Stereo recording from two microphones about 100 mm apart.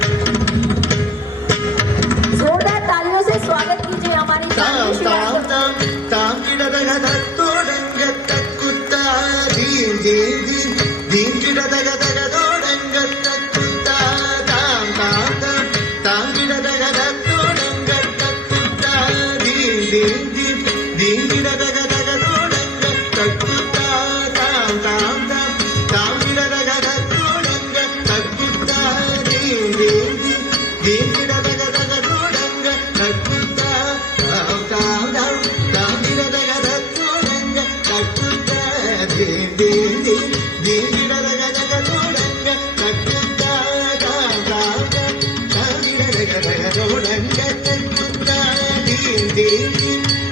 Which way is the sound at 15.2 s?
30° right (ahead or behind).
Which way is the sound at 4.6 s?
25° left (ahead or behind).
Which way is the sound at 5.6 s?
25° left (ahead or behind).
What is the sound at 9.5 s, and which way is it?
Music, 35° left (ahead or behind).